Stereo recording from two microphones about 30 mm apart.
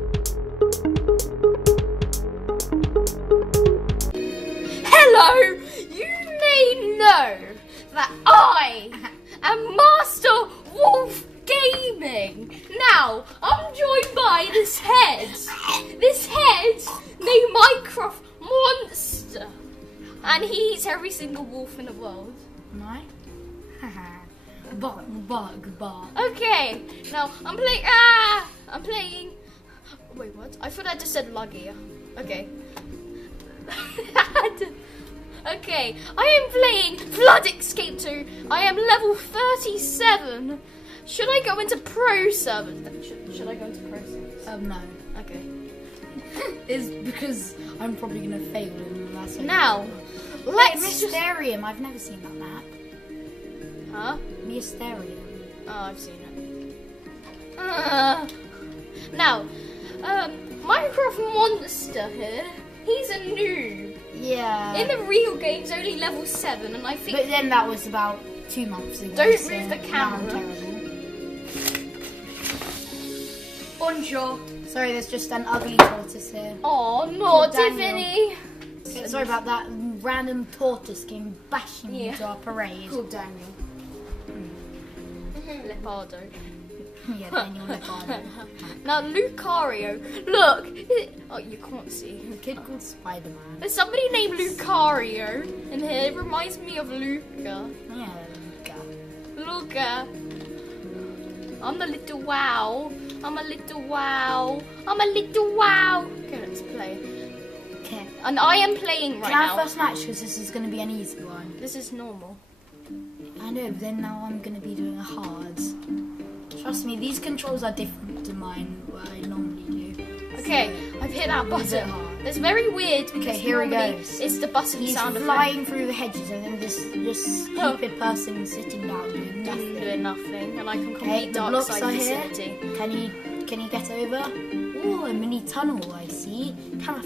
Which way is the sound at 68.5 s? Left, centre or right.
Right.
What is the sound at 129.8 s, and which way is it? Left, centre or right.
Music, centre.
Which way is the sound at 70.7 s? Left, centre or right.
Right.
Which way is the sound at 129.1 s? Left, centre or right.
Centre.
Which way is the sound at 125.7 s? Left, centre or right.
Centre.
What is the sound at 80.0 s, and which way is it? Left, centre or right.
A woman's voice, centre.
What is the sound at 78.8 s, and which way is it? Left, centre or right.
Speech, centre.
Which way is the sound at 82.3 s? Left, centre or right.
Centre.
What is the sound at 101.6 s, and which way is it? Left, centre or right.
Speech, centre.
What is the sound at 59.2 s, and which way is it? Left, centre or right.
A woman's voice, left.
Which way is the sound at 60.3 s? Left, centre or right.
Centre.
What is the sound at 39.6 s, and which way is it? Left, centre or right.
A woman's voice, centre.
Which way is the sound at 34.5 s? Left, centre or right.
Centre.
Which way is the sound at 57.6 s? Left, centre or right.
Left.